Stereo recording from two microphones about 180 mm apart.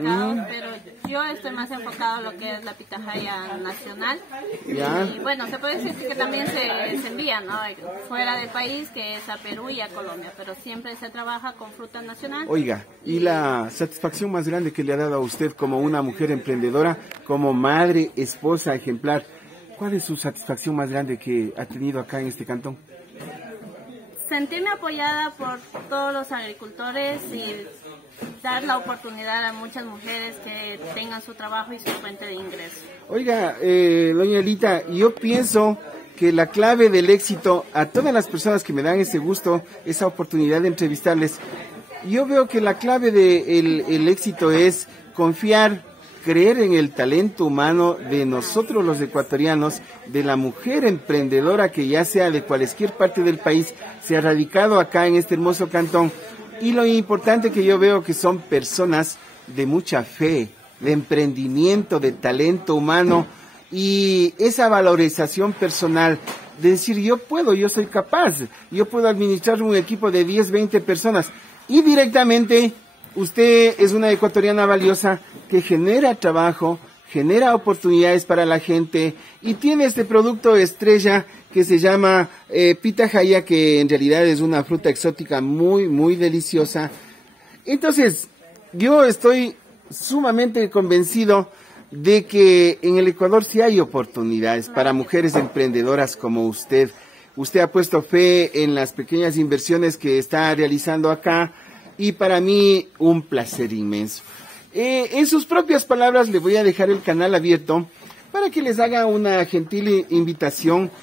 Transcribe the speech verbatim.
Mm. Pero yo estoy más enfocado en lo que es la pitahaya nacional. ¿Ya? Y bueno, se puede decir que también se, se envía, ¿no? Fuera del país, que es a Perú y a Colombia, pero siempre se trabaja con fruta nacional. Oiga, ¿y la satisfacción más grande que le ha dado a usted como una mujer emprendedora, como madre, esposa ejemplar? ¿Cuál es su satisfacción más grande que ha tenido acá en este cantón? Sentirme apoyada por todos los agricultores y dar la oportunidad a muchas mujeres que tengan su trabajo y su fuente de ingreso. Oiga, eh, doña Elita, yo pienso que la clave del éxito, a todas las personas que me dan ese gusto, esa oportunidad de entrevistarles, yo veo que la clave del el éxito es confiar, creer en el talento humano de nosotros los ecuatorianos, de la mujer emprendedora que ya sea de cualquier parte del país, se ha radicado acá en este hermoso cantón. Y lo importante que yo veo que son personas de mucha fe, de emprendimiento, de talento humano y esa valorización personal de decir yo puedo, yo soy capaz, yo puedo administrar un equipo de diez, veinte personas y directamente usted es una ecuatoriana valiosa que genera trabajo, genera oportunidades para la gente y tiene este producto estrella que se llama eh, pitahaya, que en realidad es una fruta exótica muy, muy deliciosa. Entonces, yo estoy sumamente convencido de que en el Ecuador sí hay oportunidades para mujeres emprendedoras como usted. Usted ha puesto fe en las pequeñas inversiones que está realizando acá y para mí un placer inmenso. Eh, en sus propias palabras le voy a dejar el canal abierto para que les haga una gentil invitación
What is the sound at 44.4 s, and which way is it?
A man's voice, centre (ahead or behind).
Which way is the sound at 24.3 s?
10° left (ahead or behind).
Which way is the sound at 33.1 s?
10° right (ahead or behind).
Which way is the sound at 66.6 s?
Centre (ahead or behind).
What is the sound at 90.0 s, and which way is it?
A woman's voice, 15° left (ahead or behind).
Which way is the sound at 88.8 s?
Centre (ahead or behind).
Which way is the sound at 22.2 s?
10° right (ahead or behind).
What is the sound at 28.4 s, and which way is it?
Speech, 10° left (ahead or behind).